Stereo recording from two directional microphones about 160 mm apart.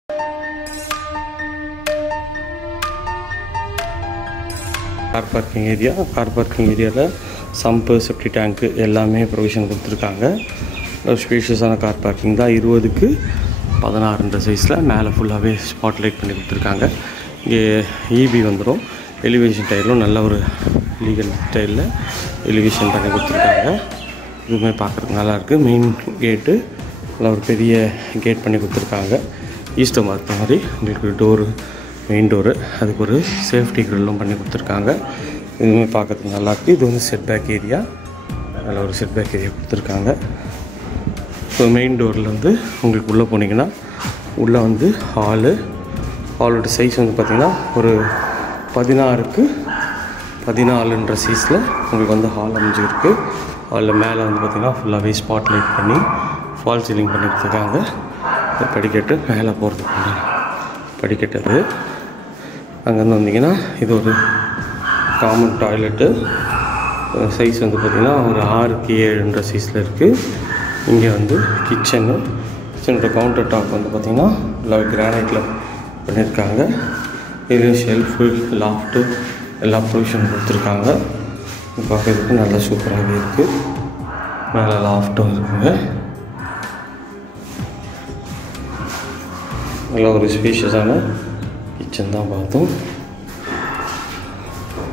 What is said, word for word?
Car parking area. Car parking ஏரியாவில் சம்பு, செப்டி டேங்க்கு எல்லாமே provision கொடுத்துருக்காங்க. ஸ்பேஷியஸான கார் பார்க்கிங் தான். இருபதுக்கு பதினாறுன்ற சைஸில் மேலே ஃபுல்லாகவே ஸ்பாட் லைட் பண்ணி கொடுத்துருக்காங்க. இங்கே இபி வந்துடும். எலிவேஷன் டயரும் நல்ல ஒரு லீகல் ஸ்டைலில் எலிவேஷன் பண்ணி கொடுத்துருக்காங்க. இதுவுமே பார்க்குறதுக்கு நல்லாயிருக்கு. மெயின் கேட்டு நல்ல ஒரு பெரிய கேட் பண்ணி கொடுத்துருக்காங்க. ஈஸ்டர் பார்த்த மாதிரி உங்களுக்கு டோரு, மெயின் டோரு, அதுக்கு ஒரு சேஃப்டி கிரில்லும் பண்ணி கொடுத்துருக்காங்க. இதுவுமே பார்க்குறதுக்கு நல்லாயிருக்கு. இது வந்து செட் பேக் ஏரியா. நல்ல ஒரு செட் பேக் ஏரியா கொடுத்துருக்காங்க. ஸோ மெயின் டோரில் வந்து உங்களுக்கு உள்ளே போனீங்கன்னா உள்ளே வந்து ஹாலு. ஹாலோட சைஸ் வந்து பார்த்திங்கன்னா ஒரு பதினாறுக்கு பதினாலுன்ற சைஸில் உங்களுக்கு வந்து ஹால் அமைஞ்சிருக்கு. ஹாலில் மேலே வந்து பார்த்திங்கன்னா ஃபுல்லாகவே ஸ்பாட் லைட் பண்ணி ஃபால் சீலிங் பண்ணி கொடுத்துருக்காங்க. படிக்கட்டு மேலே போகிறதுக்கு படிக்கட்டு அது. அங்கேருந்து வந்தீங்கன்னா இது ஒரு காமன் டாய்லெட்டு. சைஸ் வந்து பார்த்திங்கன்னா ஒரு ஆறுக்கு ஏழுன்ற சைஸில் இருக்குது. இங்கே வந்து கிச்சனு. கிச்சனோட கவுண்டர் டாப் வந்து பார்த்திங்கன்னா ஃபுல்லாக கிரானைட்டில் பண்ணியிருக்காங்க. இதுலேயும் ஷெல்ஃபு, லாஃப்ட்டு எல்லா ப்ரொவிஷன் கொடுத்துருக்காங்க. பார்க்குறதுக்கு நல்லா சூப்பராகவே இருக்குது. மேலே லாஃப்ட்டும் இருக்குங்க. நல்ல ஒரு ஸ்பேஷியஸான கிச்சன் தான் பார்த்தோம்.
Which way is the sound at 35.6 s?
5° left (ahead or behind).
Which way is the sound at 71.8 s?
Centre (ahead or behind).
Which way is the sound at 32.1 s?
5° right (ahead or behind).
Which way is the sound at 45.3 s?
5° left (ahead or behind).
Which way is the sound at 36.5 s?
15° left (ahead or behind).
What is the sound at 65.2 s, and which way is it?
Speech, 5° left (ahead or behind).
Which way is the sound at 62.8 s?
Centre (ahead or behind).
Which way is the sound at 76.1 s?
15° left (ahead or behind).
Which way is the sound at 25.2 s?
Centre (ahead or behind).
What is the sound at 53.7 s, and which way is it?
Speech, centre (ahead or behind).